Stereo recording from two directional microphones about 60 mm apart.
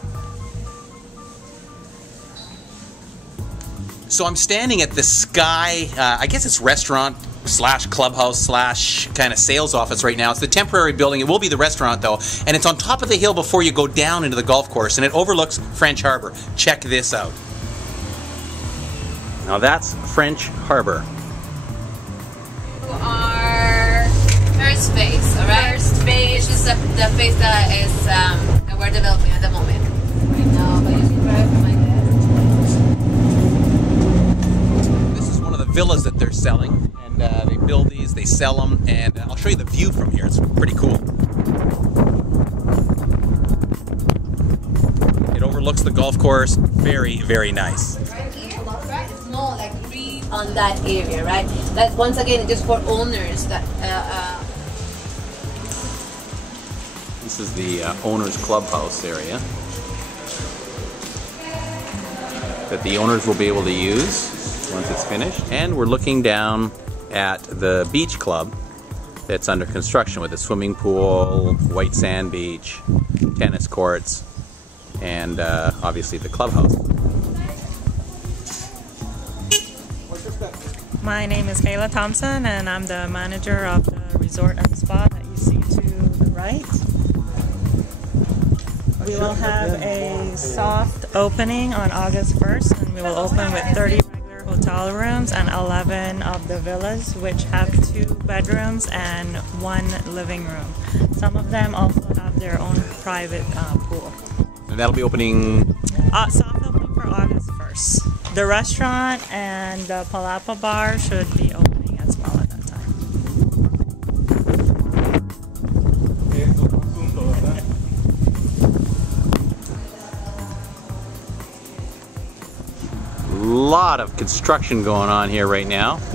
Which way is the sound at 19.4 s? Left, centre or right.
Right.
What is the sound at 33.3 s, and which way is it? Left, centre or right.
Vehicle, centre.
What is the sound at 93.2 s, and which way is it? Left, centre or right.
Speech, right.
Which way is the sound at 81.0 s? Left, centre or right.
Centre.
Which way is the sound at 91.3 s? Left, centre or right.
Centre.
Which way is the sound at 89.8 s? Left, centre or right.
Right.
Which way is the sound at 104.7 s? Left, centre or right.
Right.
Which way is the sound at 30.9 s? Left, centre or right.
Right.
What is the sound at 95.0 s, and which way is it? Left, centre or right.
Speech, centre.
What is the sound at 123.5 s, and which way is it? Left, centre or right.
Speech, right.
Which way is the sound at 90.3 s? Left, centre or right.
Right.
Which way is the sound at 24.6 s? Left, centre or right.
Centre.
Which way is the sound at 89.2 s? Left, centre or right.
Right.